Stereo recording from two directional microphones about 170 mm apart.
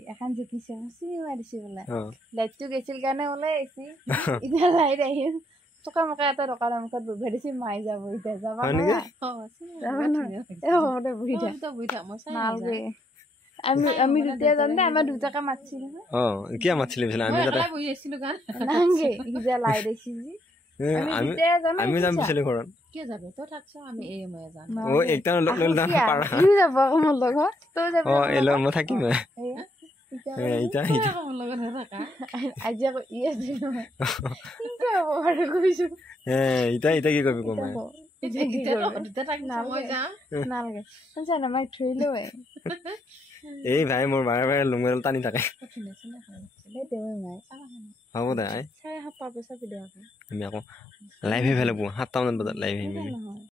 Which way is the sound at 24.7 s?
15° left (ahead or behind).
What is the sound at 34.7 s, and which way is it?
Speech, 10° right (ahead or behind).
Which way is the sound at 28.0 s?
5° right (ahead or behind).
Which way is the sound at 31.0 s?
40° right (ahead or behind).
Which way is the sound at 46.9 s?
10° left (ahead or behind).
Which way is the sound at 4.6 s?
35° right (ahead or behind).